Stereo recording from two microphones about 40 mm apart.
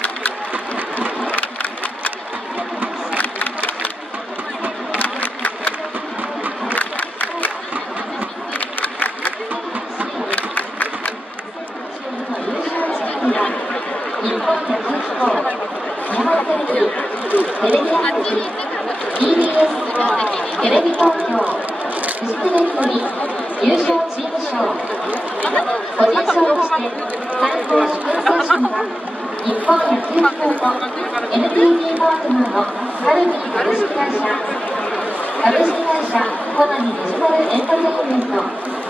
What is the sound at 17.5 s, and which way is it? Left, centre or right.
Chatter, right.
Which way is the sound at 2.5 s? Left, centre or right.
Right.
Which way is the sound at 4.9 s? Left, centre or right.
Left.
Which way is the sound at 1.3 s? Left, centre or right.
Left.